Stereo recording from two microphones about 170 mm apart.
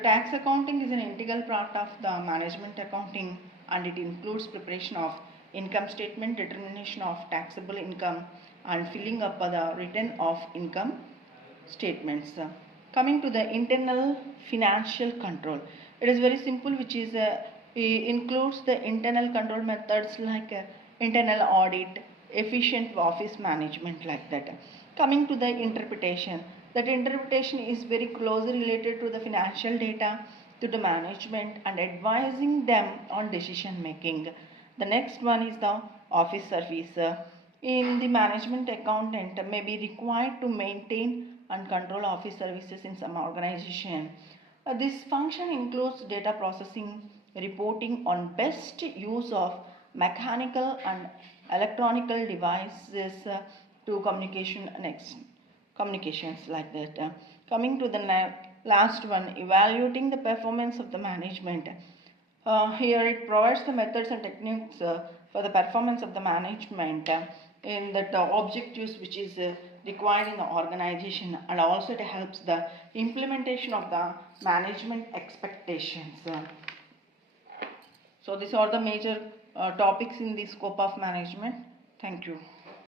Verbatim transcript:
Tax accounting is an integral part of the management accounting, and it includes preparation of income statement, determination of taxable income, and filling up the return of income statements. Coming to the internal financial control, it is very simple, which is uh, includes the internal control methods like uh, internal audit, efficient office management, like that. Coming to the interpretation, that interpretation is very closely related to the financial data, to the management, and advising them on decision making. The next one is the office service. In the management accountant may be required to maintain and control office services in some organization. Uh, this function includes data processing, reporting on best use of mechanical and electronical devices uh, to communication and ex communications, like that. Uh, coming to the last one, evaluating the performance of the management. Uh, here it provides the methods and techniques uh, for the performance of the management uh, in that uh, objectives which is uh, required in the organization, and also it helps the implementation of the management expectations. Uh, so these are the major uh, topics in the scope of management. Thank you.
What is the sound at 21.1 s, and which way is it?
A woman's voice, 35° right (ahead or behind).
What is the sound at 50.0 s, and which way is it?
Speech, 25° right (ahead or behind).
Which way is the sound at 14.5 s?
40° right (ahead or behind).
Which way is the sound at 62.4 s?
25° right (ahead or behind).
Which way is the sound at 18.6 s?
35° right (ahead or behind).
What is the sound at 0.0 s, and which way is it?
A woman's voice, 30° right (ahead or behind).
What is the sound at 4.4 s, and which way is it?
A woman's voice, 30° right (ahead or behind).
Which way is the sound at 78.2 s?
30° right (ahead or behind).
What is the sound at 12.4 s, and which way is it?
A woman's voice, 40° right (ahead or behind).